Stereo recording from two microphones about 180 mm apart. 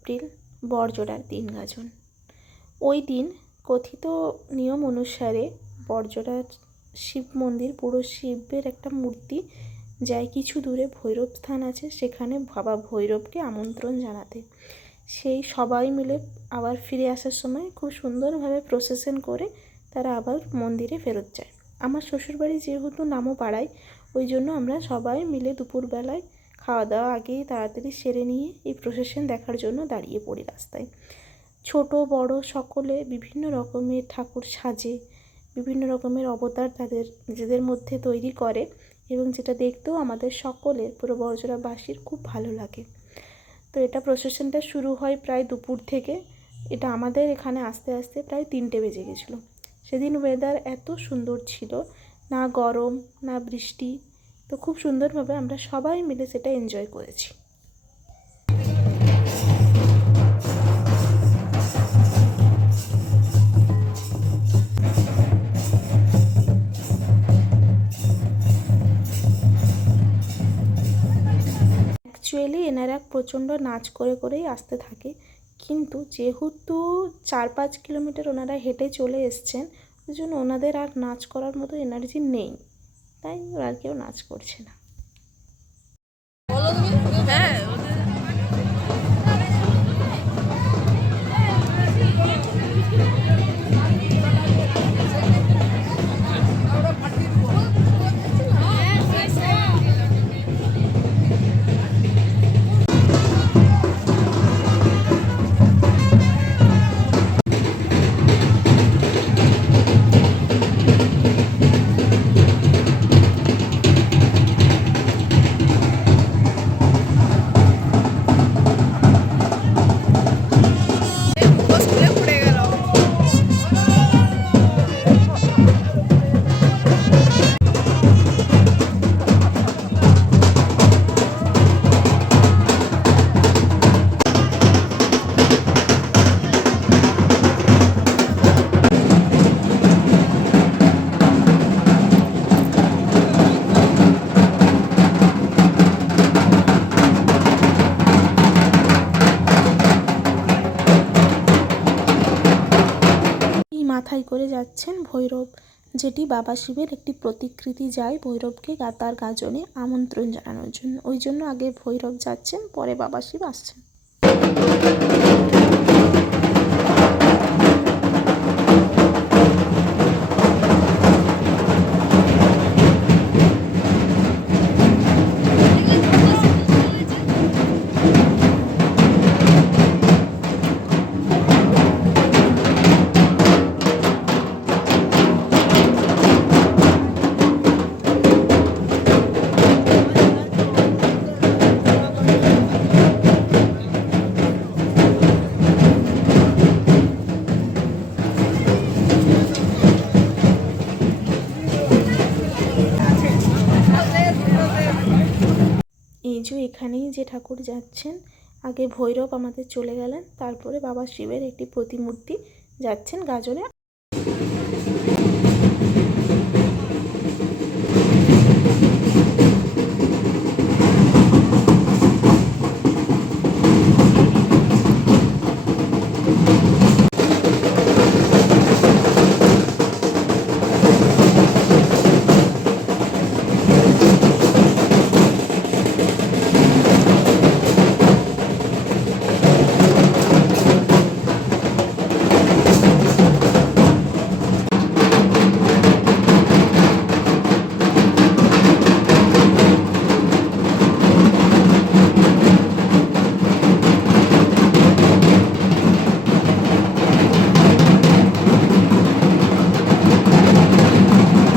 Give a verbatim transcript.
April বড়জোড়ার দিন গাজন। ওই দিন কথিত নিয়ম অনুসারে বড়জোড়ার শিব মন্দির, পুরো শিবের একটা মূর্তি যায় কিছু দূরে, ভৈরব স্থান আছে সেখানে বাবা ভৈরবকে আমন্ত্রণ জানাতে। সেই সবাই মিলে আবার ফিরে আসার সময় খুব সুন্দরভাবে প্রসেশন করে তারা আবার মন্দিরে ফেরত যায়। আমার শ্বশুরবাড়ি যেহেতু নামোপাড়ায়, ওই জন্য আমরা সবাই মিলে দুপুরবেলায় খাওয়া দাওয়া আগেই তাড়াতাড়ি সেরে নিয়ে এই প্রসেশন দেখার জন্য দাঁড়িয়ে পড়ি রাস্তায়। ছোট বড় সকলে বিভিন্ন রকমের ঠাকুর সাজে, বিভিন্ন রকমের অবতার তাদের নিজেদের মধ্যে তৈরি করে এবং যেটা দেখতেও আমাদের সকলের, পুরো বড়জোড়াবাসীর খুব ভালো লাগে। তো এটা প্রসেশনটা শুরু হয় প্রায় দুপুর থেকে। এটা আমাদের এখানে আস্তে আস্তে প্রায় তিনটে বেজে গেছিলো। সেদিন ওয়েদার এত সুন্দর ছিল, না গরম না বৃষ্টি, তো খুব সুন্দরভাবে আমরা সবাই মিলে সেটা এনজয় করেছি। অ্যাকচুয়ালি এনারা প্রচণ্ড নাচ করে করেই আসতে থাকে, কিন্তু যেহেতু চার পাঁচ কিলোমিটার ওনারা হেঁটে চলে এসছেন, ওই জন্য ওনাদের আর নাচ করার মতো এনার্জি নেই, তাই ওরা আর কেউ নাচ করছে না। মাথায় করে যাচ্ছেন ভৈরব, যেটি বাবা শিবের একটি প্রতিকৃতি যায় ভৈরবকে তার গাজনে আমন্ত্রণ জানানোর জন্য। ওই জন্য আগে ভৈরব যাচ্ছেন, পরে বাবা শিব আসছেন। এখানেই যে ঠাকুর যাচ্ছেন, আগে ভৈরব আমাদের চলে গেলেন, তারপরে বাবা শিবের একটি প্রতিমূর্তি যাচ্ছেন গাজনে।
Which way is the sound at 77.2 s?
5° right (ahead or behind).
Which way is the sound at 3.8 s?
35° right (ahead or behind).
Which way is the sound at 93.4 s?
60° left (ahead or behind).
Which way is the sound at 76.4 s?
30° right (ahead or behind).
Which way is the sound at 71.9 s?
5° right (ahead or behind).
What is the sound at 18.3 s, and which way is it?
Speech, 5° right (ahead or behind).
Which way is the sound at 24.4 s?
5° right (ahead or behind).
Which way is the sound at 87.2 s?
15° left (ahead or behind).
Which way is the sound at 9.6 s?
10° right (ahead or behind).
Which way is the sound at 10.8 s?
10° right (ahead or behind).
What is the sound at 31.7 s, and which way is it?
Speech, 30° right (ahead or behind).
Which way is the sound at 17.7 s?
30° right (ahead or behind).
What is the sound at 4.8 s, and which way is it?
Speech, 10° right (ahead or behind).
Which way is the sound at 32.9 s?
10° right (ahead or behind).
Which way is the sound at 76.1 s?
5° right (ahead or behind).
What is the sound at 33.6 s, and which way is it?
Speech, 25° right (ahead or behind).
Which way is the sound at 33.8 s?
10° right (ahead or behind).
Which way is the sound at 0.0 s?
10° right (ahead or behind).